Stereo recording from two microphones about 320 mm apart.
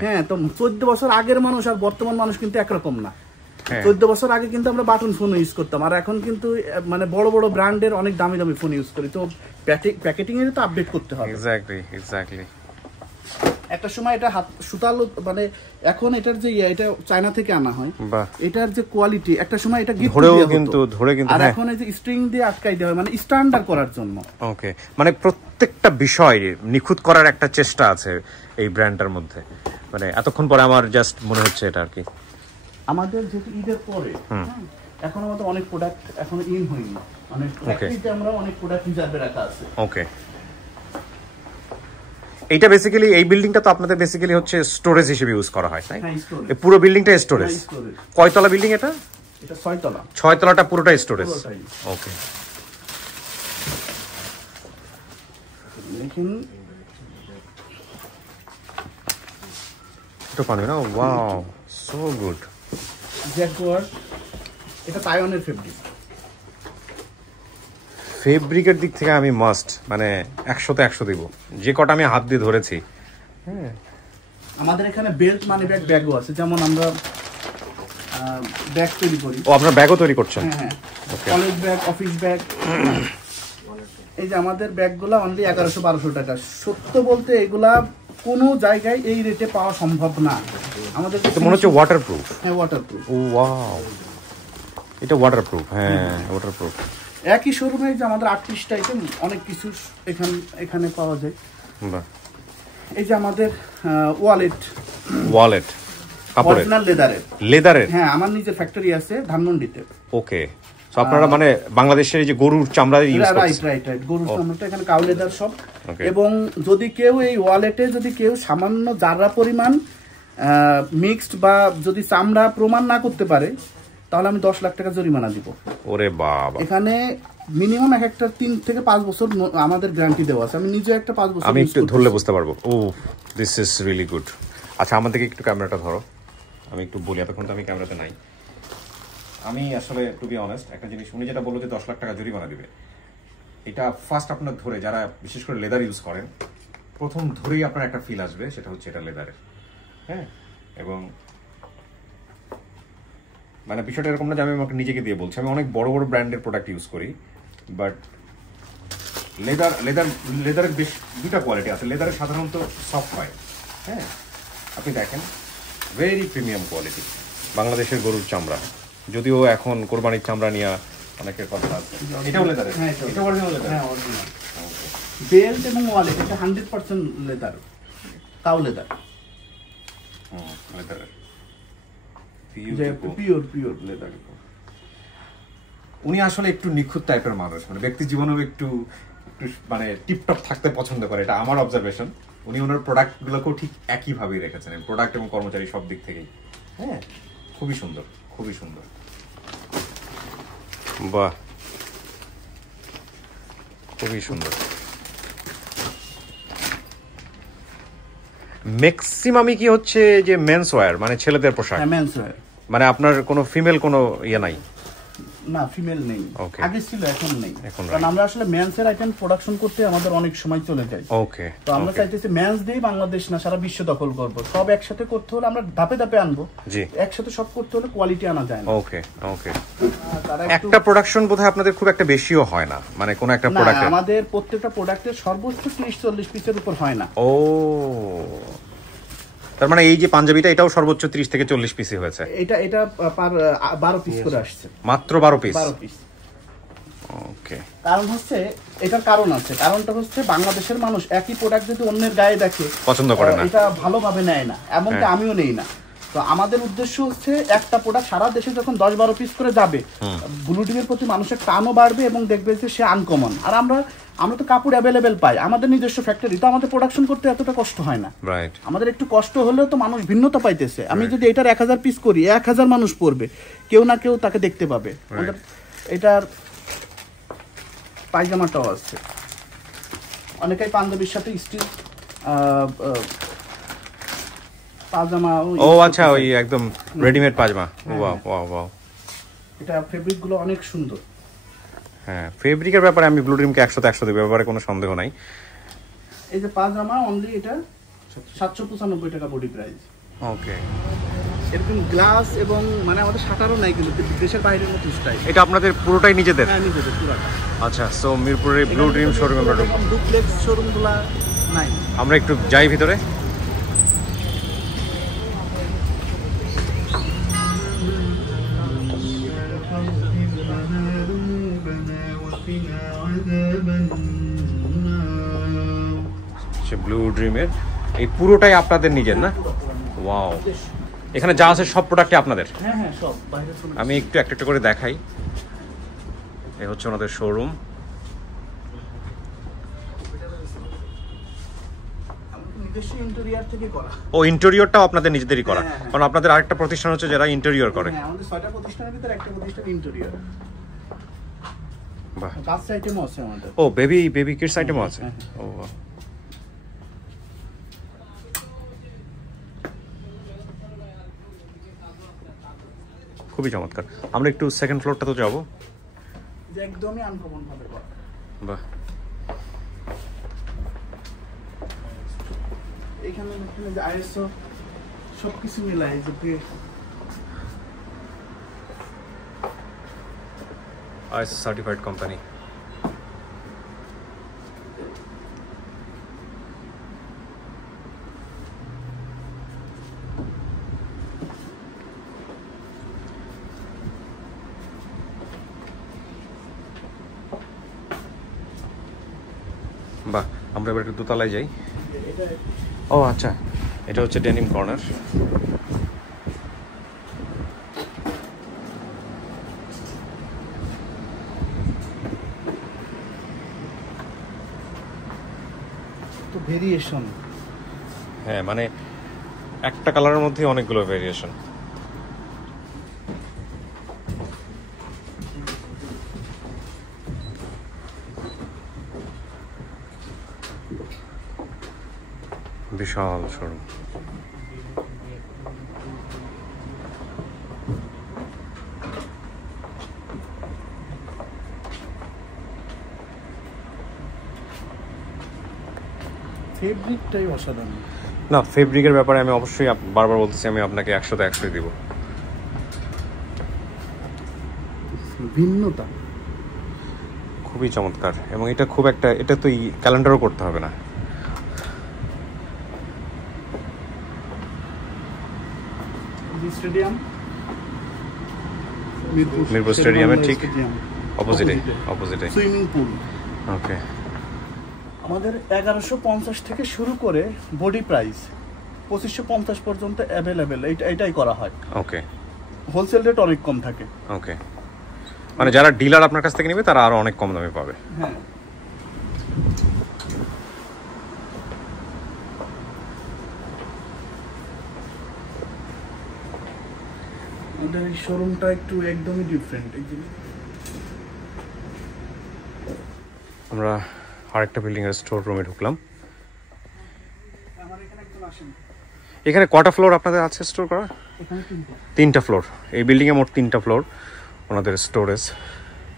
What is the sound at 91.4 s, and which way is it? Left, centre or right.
A man's voice, centre.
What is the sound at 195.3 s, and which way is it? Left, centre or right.
Speech, centre.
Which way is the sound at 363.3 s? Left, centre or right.
Centre.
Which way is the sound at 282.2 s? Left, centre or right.
Centre.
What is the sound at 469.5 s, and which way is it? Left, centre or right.
A man's voice, centre.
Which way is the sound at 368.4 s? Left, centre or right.
Centre.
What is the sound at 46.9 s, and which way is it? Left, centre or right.
Speech, centre.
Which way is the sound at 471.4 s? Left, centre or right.
Centre.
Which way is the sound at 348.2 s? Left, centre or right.
Centre.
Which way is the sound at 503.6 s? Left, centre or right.
Centre.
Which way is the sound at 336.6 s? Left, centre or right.
Centre.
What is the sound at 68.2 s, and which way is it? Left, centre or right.
Speech, centre.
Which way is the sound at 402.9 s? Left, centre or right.
Centre.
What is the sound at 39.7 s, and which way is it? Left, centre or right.
Speech, centre.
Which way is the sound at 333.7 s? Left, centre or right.
Centre.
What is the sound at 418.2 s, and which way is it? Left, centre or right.
Speech, centre.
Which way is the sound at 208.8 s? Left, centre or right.
Centre.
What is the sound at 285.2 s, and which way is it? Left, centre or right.
Speech, centre.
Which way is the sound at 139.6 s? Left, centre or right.
Centre.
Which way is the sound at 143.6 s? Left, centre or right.
Centre.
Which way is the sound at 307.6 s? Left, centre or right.
Centre.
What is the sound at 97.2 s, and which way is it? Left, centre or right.
Speech, centre.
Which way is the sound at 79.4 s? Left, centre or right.
Centre.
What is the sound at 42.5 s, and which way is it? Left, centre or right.
Speech, centre.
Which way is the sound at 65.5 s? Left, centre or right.
Centre.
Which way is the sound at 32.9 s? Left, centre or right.
Centre.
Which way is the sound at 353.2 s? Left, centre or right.
Centre.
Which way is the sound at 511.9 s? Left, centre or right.
Centre.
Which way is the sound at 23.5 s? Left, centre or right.
Centre.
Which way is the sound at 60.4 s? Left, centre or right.
Centre.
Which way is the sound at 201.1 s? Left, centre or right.
Centre.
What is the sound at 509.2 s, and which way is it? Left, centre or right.
Speech, centre.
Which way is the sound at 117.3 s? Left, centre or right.
Centre.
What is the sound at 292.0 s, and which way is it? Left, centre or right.
A man's voice, centre.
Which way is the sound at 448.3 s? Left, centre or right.
Centre.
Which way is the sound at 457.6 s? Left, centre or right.
Centre.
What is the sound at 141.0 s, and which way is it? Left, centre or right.
Speech, centre.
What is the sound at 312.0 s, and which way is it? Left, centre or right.
Speech, centre.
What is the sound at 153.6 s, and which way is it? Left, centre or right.
Speech, centre.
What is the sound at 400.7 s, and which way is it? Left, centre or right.
Speech, centre.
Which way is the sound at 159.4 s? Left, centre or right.
Centre.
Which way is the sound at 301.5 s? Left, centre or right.
Right.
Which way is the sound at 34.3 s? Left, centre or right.
Centre.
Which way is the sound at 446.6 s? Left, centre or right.
Centre.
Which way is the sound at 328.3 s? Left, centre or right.
Centre.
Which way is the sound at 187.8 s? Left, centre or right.
Centre.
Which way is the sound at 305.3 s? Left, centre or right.
Centre.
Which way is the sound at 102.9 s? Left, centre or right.
Centre.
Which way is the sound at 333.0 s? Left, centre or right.
Right.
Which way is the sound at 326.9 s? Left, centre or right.
Centre.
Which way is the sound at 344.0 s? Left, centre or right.
Centre.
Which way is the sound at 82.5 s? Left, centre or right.
Centre.